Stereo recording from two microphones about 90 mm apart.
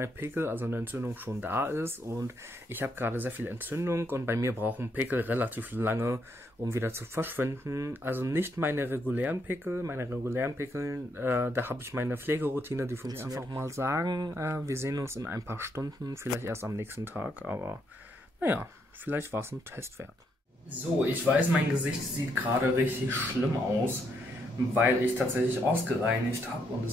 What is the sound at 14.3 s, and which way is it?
Speech, 30° right (ahead or behind).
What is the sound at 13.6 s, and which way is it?
Speech, 30° right (ahead or behind).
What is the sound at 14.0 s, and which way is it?
Speech, 50° right (ahead or behind).